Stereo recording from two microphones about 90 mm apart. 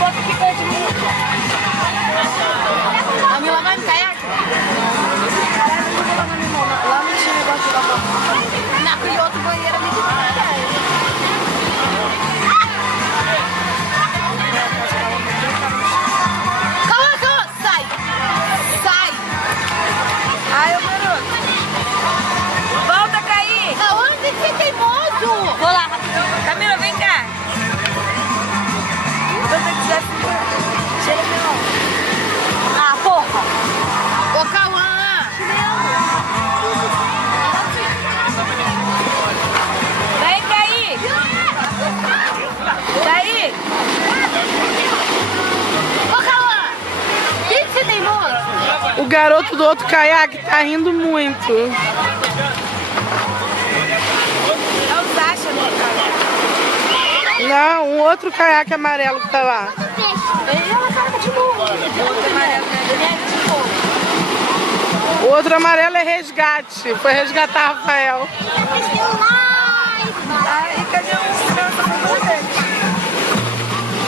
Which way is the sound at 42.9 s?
15° right (ahead or behind).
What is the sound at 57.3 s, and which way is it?
Speech, 5° right (ahead or behind).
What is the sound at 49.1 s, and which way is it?
Speech, 5° left (ahead or behind).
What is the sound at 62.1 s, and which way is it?
Speech, 20° right (ahead or behind).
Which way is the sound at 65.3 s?
5° left (ahead or behind).